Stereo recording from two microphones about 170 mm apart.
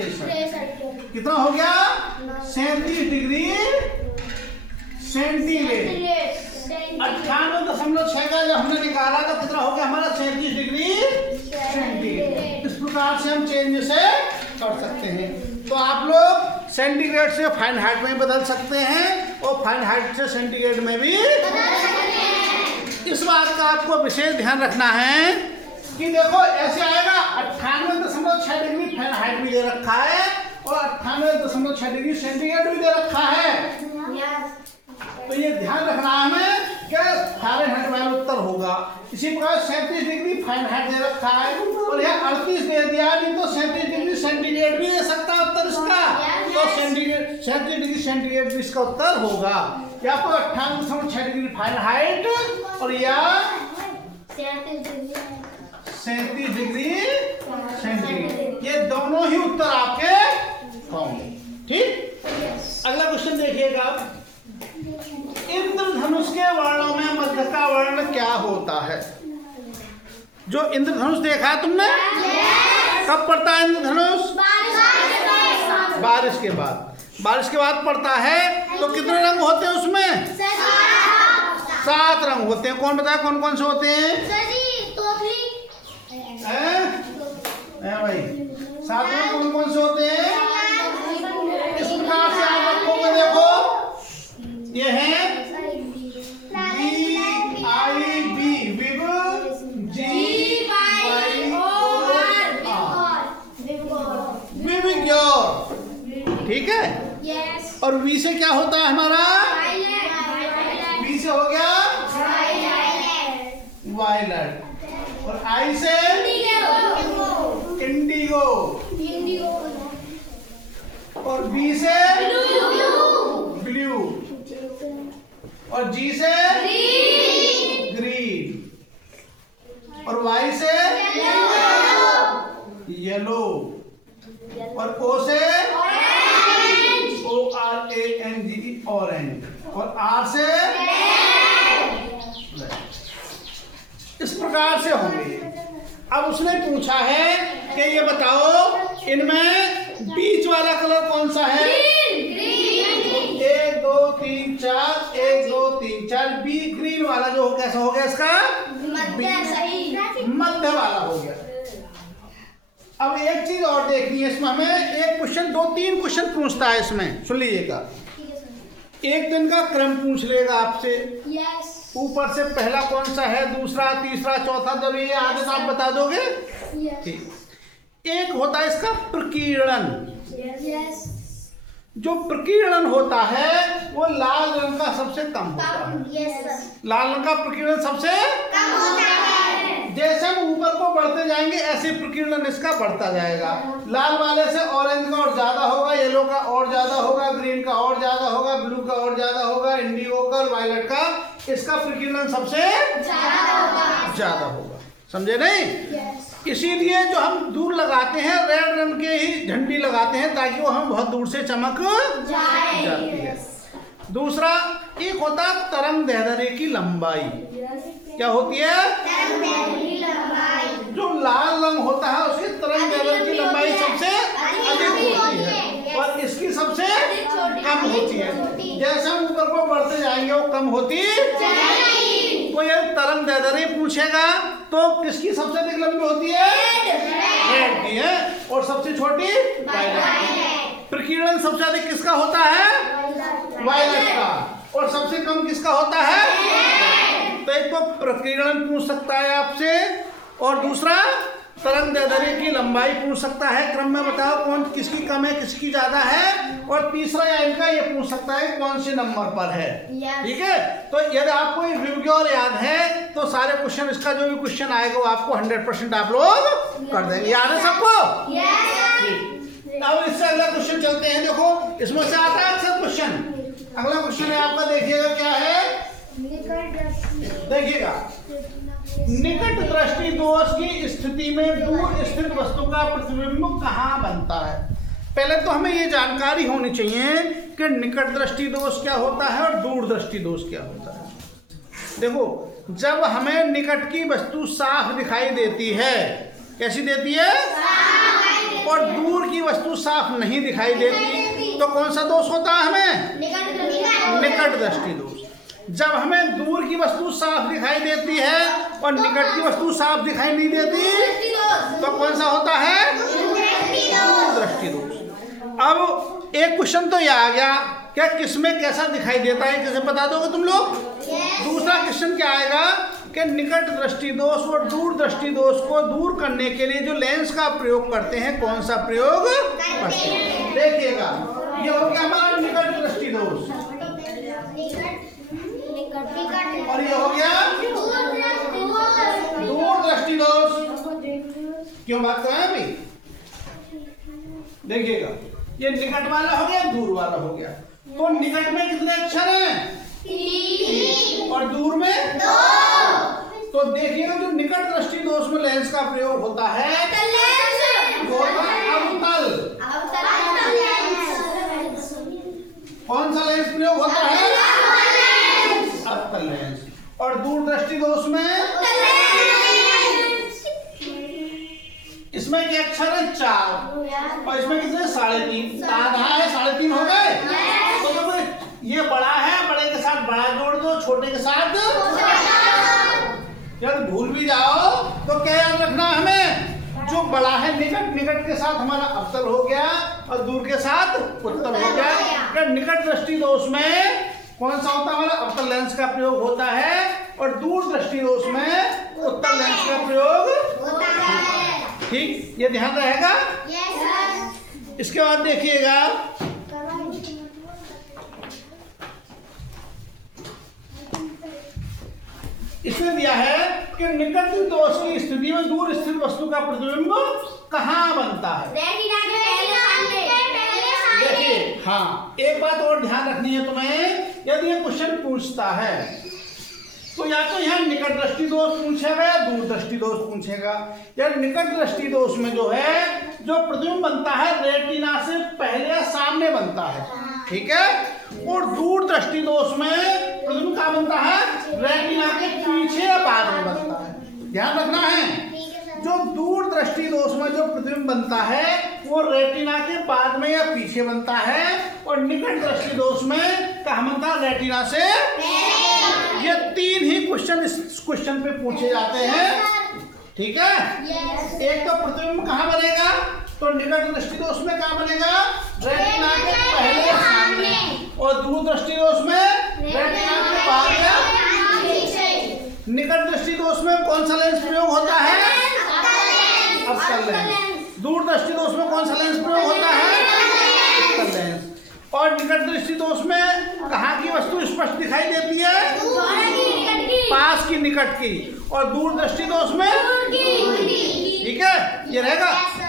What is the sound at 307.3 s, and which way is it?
A man's voice, 5° right (ahead or behind).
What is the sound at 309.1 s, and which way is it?
A man's voice, 15° right (ahead or behind).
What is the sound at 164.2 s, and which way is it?
A man's voice, 25° left (ahead or behind).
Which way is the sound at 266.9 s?
15° left (ahead or behind).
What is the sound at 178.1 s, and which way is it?
A man's voice, 5° right (ahead or behind).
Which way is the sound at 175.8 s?
10° right (ahead or behind).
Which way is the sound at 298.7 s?
Centre (ahead or behind).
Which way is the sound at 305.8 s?
5° right (ahead or behind).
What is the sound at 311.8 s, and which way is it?
A man's voice, centre (ahead or behind).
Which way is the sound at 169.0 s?
40° right (ahead or behind).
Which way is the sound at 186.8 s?
Centre (ahead or behind).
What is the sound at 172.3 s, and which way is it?
A man's voice, 10° right (ahead or behind).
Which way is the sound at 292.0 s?
Centre (ahead or behind).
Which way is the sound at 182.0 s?
5° right (ahead or behind).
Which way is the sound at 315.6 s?
5° right (ahead or behind).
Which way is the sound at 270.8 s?
50° left (ahead or behind).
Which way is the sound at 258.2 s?
Centre (ahead or behind).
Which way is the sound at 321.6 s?
5° right (ahead or behind).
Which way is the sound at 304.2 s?
Centre (ahead or behind).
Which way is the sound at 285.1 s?
Centre (ahead or behind).